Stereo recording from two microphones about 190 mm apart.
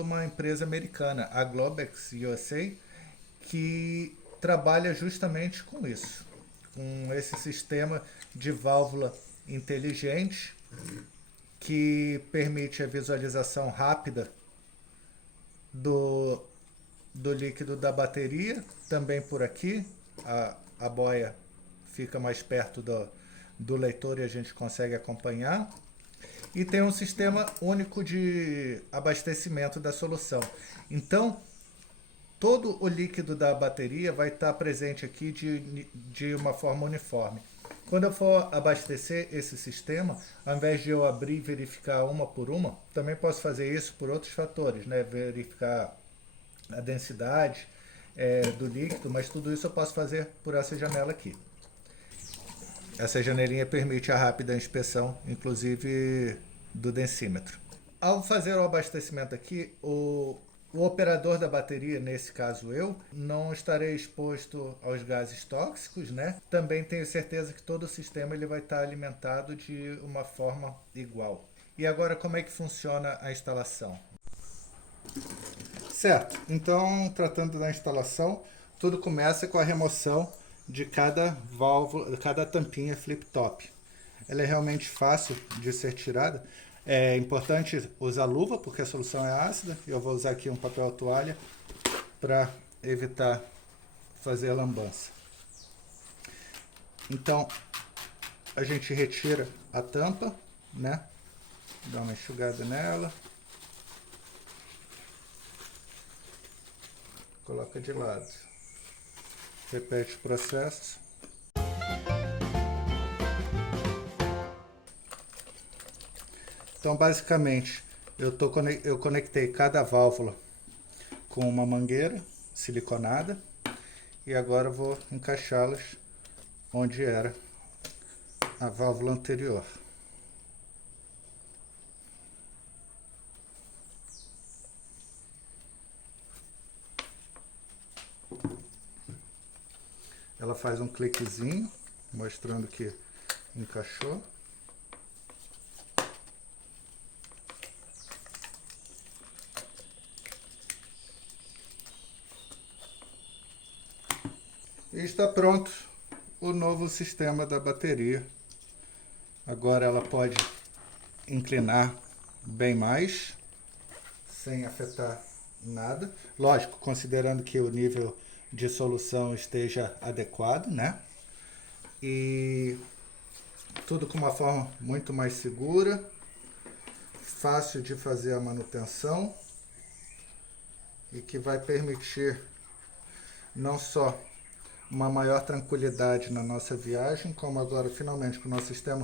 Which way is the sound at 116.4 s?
50° right (ahead or behind).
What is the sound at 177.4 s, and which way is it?
Speech, 60° right (ahead or behind).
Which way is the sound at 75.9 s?
45° right (ahead or behind).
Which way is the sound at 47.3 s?
60° right (ahead or behind).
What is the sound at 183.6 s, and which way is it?
Speech, 60° right (ahead or behind).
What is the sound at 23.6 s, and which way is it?
Speech, 60° right (ahead or behind).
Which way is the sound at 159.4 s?
50° right (ahead or behind).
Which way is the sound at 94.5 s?
55° right (ahead or behind).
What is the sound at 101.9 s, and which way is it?
Speech, 55° right (ahead or behind).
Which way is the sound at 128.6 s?
60° right (ahead or behind).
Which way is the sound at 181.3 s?
60° right (ahead or behind).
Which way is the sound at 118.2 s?
50° right (ahead or behind).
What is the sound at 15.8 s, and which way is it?
Speech, 60° right (ahead or behind).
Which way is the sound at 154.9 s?
55° right (ahead or behind).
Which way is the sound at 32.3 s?
60° right (ahead or behind).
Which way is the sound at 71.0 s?
55° right (ahead or behind).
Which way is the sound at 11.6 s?
60° right (ahead or behind).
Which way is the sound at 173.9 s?
60° right (ahead or behind).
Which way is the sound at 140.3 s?
60° right (ahead or behind).